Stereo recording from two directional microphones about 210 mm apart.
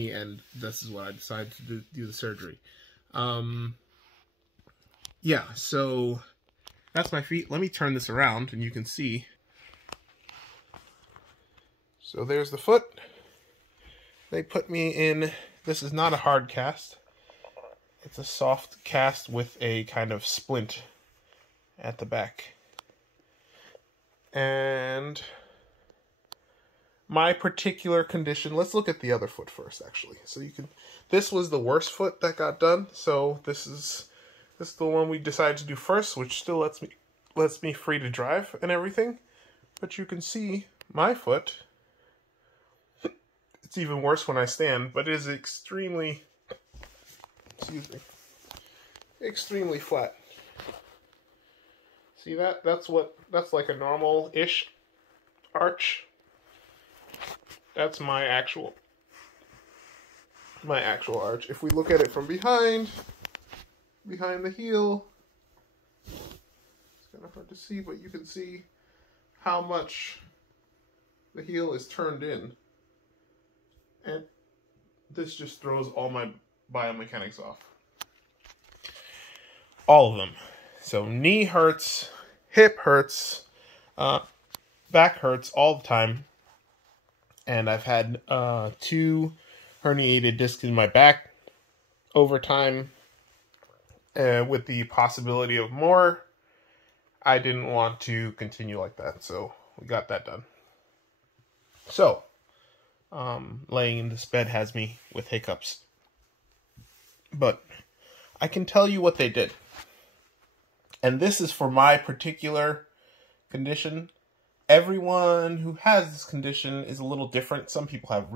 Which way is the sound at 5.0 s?
5° left (ahead or behind).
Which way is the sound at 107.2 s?
10° left (ahead or behind).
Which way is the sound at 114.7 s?
10° right (ahead or behind).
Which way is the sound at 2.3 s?
60° right (ahead or behind).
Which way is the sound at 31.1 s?
Centre (ahead or behind).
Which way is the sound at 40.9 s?
15° right (ahead or behind).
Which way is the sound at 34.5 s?
10° right (ahead or behind).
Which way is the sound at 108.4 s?
10° left (ahead or behind).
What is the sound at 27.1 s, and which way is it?
Speech, centre (ahead or behind).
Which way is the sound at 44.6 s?
15° right (ahead or behind).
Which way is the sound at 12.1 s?
Centre (ahead or behind).